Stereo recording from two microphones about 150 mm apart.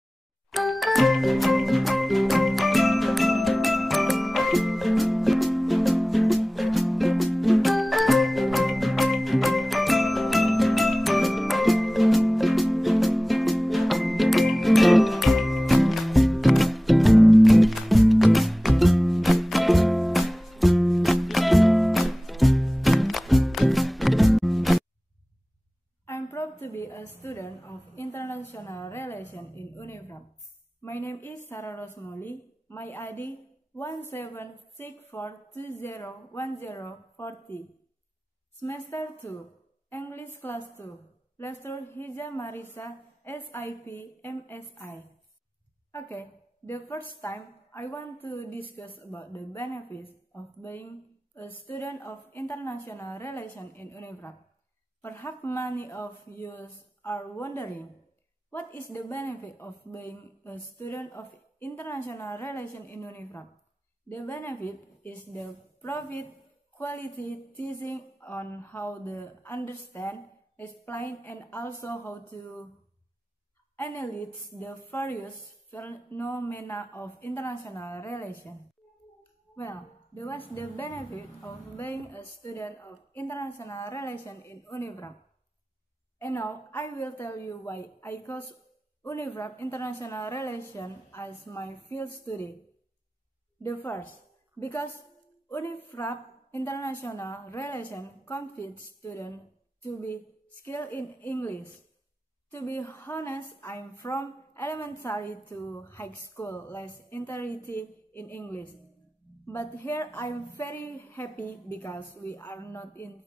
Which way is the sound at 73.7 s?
15° left (ahead or behind).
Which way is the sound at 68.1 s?
15° left (ahead or behind).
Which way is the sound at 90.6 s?
20° left (ahead or behind).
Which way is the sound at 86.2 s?
15° left (ahead or behind).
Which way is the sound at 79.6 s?
15° left (ahead or behind).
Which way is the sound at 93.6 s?
15° left (ahead or behind).